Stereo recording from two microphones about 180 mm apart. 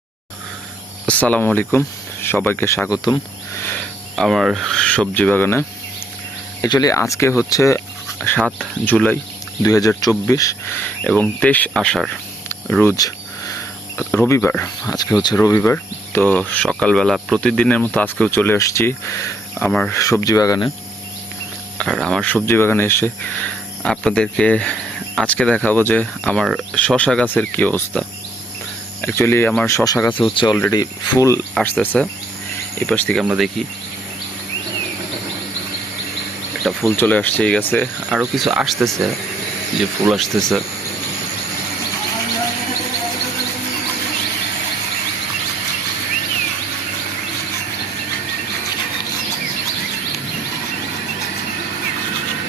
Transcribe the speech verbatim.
আসসালামু আলাইকুম, সবাইকে স্বাগতম আমার সবজি বাগানে। অ্যাকচুয়ালি আজকে হচ্ছে সাত জুলাই দুই হাজার চব্বিশ এবং তেইশ আষাঢ় রোজ রবিবার। আজকে হচ্ছে রবিবার, তো সকালবেলা প্রতিদিনের মতো আজকেও চলে আসছি আমার সবজি বাগানে। আর আমার সবজি বাগানে এসে আপনাদেরকে আজকে দেখাবো যে আমার শশা গাছের কী অবস্থা। অ্যাকচুয়ালি আমার শশা গাছে হচ্ছে অলরেডি ফুল আসতেছে। এই পাশ থেকে আমরা দেখি একটা ফুল চলে আসছে এই গাছে, আরও কিছু আসতেছে, যে ফুল আসতেছে।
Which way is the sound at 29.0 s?
15° left (ahead or behind).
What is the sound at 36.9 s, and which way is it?
Speech, 10° left (ahead or behind).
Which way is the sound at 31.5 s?
5° left (ahead or behind).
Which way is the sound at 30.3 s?
25° left (ahead or behind).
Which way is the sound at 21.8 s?
Centre (ahead or behind).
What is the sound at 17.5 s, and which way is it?
Cricket, 5° left (ahead or behind).